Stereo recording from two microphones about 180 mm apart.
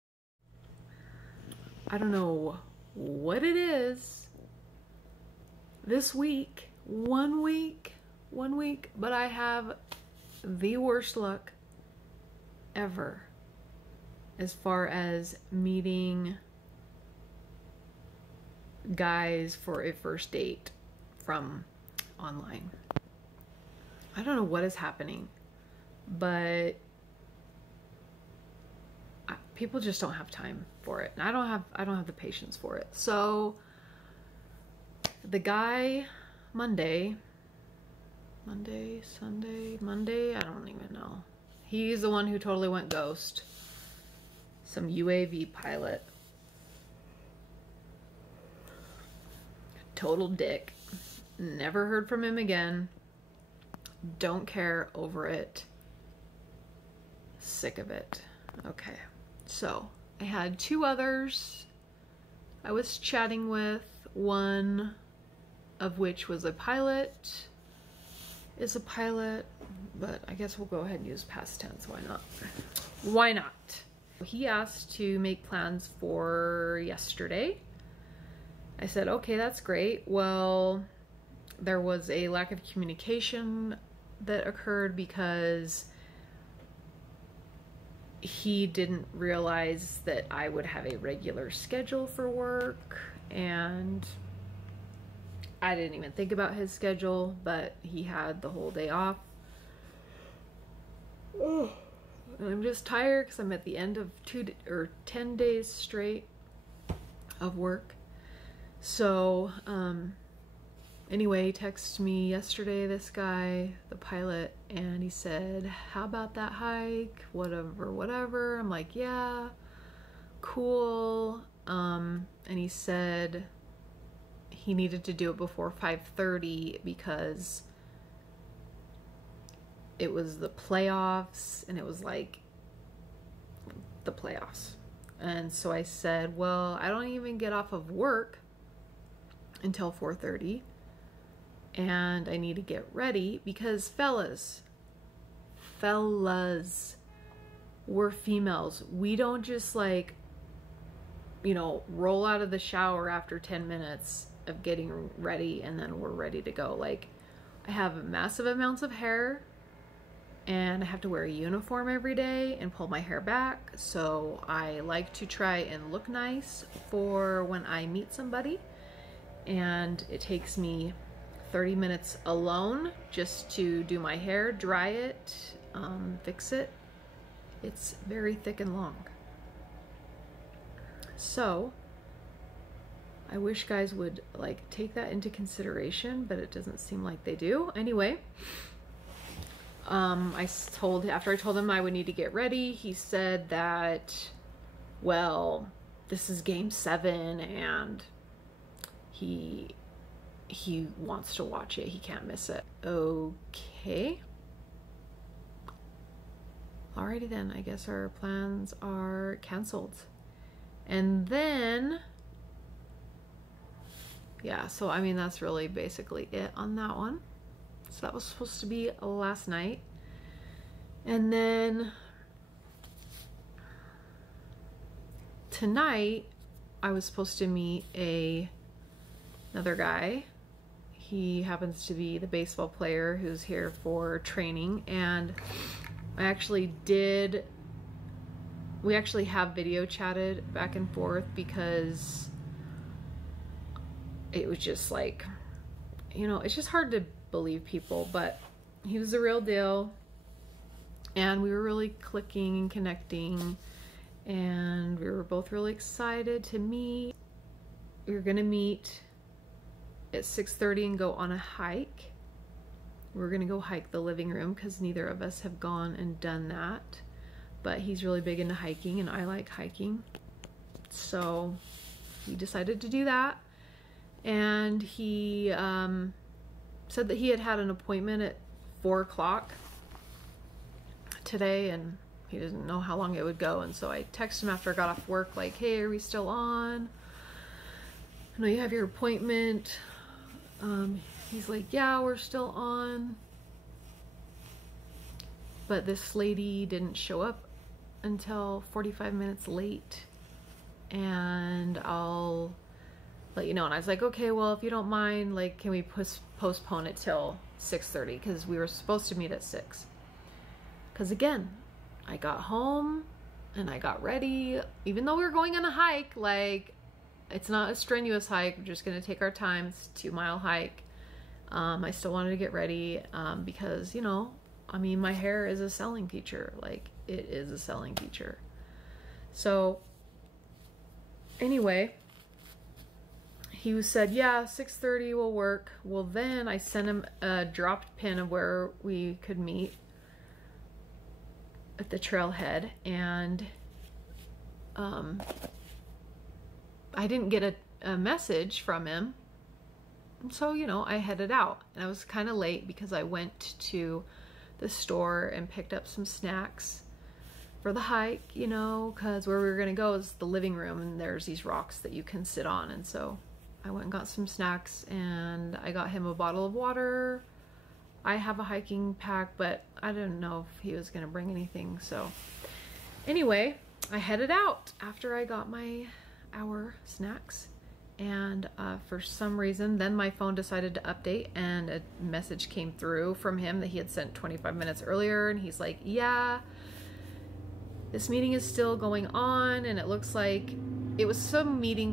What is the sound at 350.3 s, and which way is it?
Speech, centre (ahead or behind).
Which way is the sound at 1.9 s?
5° right (ahead or behind).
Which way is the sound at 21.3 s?
5° right (ahead or behind).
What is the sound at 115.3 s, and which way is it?
A woman's voice, 5° right (ahead or behind).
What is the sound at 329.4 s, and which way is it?
A woman's voice, 5° right (ahead or behind).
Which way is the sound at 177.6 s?
5° right (ahead or behind).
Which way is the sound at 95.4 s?
5° right (ahead or behind).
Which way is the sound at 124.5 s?
5° right (ahead or behind).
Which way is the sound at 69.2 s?
Centre (ahead or behind).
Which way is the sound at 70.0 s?
5° right (ahead or behind).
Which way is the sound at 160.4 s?
5° right (ahead or behind).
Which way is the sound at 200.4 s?
5° right (ahead or behind).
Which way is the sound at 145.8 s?
5° right (ahead or behind).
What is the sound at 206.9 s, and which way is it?
Speech, centre (ahead or behind).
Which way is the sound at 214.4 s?
Centre (ahead or behind).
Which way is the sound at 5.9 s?
10° right (ahead or behind).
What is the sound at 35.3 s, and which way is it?
Speech, 5° right (ahead or behind).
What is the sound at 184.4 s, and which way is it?
Speech, 5° right (ahead or behind).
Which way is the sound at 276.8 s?
Centre (ahead or behind).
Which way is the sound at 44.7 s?
5° right (ahead or behind).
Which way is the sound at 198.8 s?
5° right (ahead or behind).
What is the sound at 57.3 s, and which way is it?
Speech, 5° right (ahead or behind).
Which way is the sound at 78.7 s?
5° right (ahead or behind).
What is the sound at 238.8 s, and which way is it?
Speech, 5° right (ahead or behind).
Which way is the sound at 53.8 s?
5° right (ahead or behind).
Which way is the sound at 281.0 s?
Centre (ahead or behind).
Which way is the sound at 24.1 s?
5° right (ahead or behind).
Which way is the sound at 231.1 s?
5° right (ahead or behind).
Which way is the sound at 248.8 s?
10° right (ahead or behind).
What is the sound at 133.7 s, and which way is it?
A woman's voice, 5° right (ahead or behind).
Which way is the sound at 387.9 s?
Centre (ahead or behind).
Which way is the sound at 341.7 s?
5° right (ahead or behind).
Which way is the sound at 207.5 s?
Centre (ahead or behind).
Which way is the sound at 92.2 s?
5° right (ahead or behind).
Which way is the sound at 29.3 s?
5° right (ahead or behind).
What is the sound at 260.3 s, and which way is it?
Speech, 5° right (ahead or behind).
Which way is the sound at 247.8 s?
30° right (ahead or behind).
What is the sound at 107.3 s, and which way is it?
Speech, 5° right (ahead or behind).